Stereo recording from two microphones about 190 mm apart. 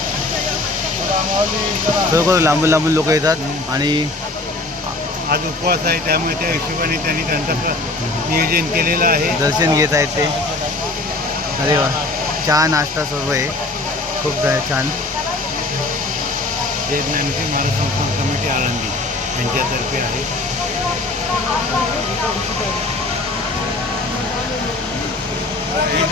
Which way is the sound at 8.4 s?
50° right (ahead or behind).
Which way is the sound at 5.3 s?
55° right (ahead or behind).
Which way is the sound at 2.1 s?
15° right (ahead or behind).